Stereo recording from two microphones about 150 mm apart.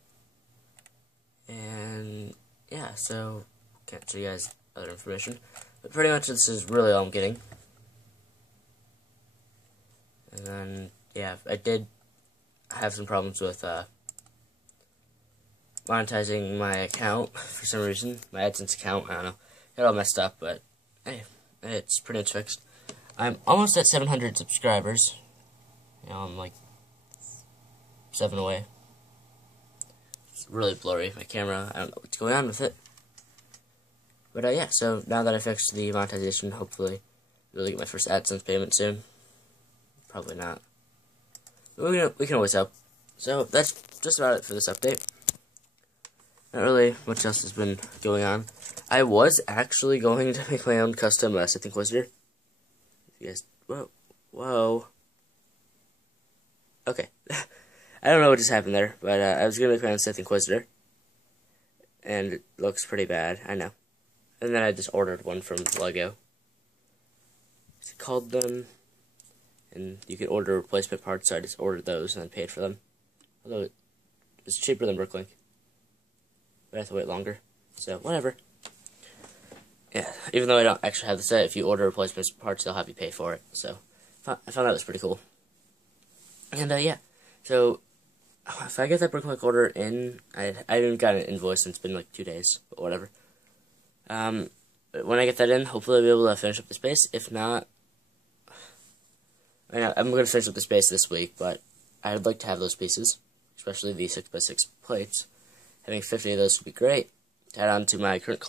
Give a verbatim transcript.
And yeah, so can't show you guys other information, but pretty much this is really all I'm getting. And then yeah, I did have some problems with uh, monetizing my account for some reason, my AdSense account. I don't know, got all messed up, but hey, it's pretty much fixed. I'm almost at seven hundred subscribers. You know, I'm like seven away. It's really blurry, my camera. I don't know what's going on with it. But uh, yeah, so now that I fixed the monetization, hopefully we'll get my first AdSense payment soon. Probably not. But we can, we can always hope. So that's just about it for this update. Not really much else has been going on. I was actually going to make my own custom uh, Sithing Wizard. Yes. Whoa. Whoa. Okay. I don't know what just happened there, but uh, I was going to make my own Sith Inquisitor. And it looks pretty bad, I know. And then I just ordered one from Lego. It's called them. And you can order replacement parts, so I just ordered those and then paid for them. Although it was cheaper than Bricklink. But I have to wait longer. So, whatever. Yeah, even though I don't actually have the set, if you order replacement parts, they'll have you pay for it. So, I found that was pretty cool. And, uh, yeah. So, if I get that Bricklink order in, I, I didn't got an invoice, and it's been like two days, but whatever. Um, when I get that in, hopefully I'll be able to finish up the space. If not, I know, I'm going to finish up the space this week, but I'd like to have those pieces, especially the six by six plates. Having fifty of those would be great to add on to my current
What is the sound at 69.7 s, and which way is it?
Speech, 10° right (ahead or behind).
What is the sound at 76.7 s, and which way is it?
Speech, 15° right (ahead or behind).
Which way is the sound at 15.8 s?
15° left (ahead or behind).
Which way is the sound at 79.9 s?
5° right (ahead or behind).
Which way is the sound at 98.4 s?
10° right (ahead or behind).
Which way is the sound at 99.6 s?
20° right (ahead or behind).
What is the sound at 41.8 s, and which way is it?
Speech, 15° left (ahead or behind).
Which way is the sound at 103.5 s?
25° right (ahead or behind).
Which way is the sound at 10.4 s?
15° left (ahead or behind).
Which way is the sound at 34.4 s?
25° left (ahead or behind).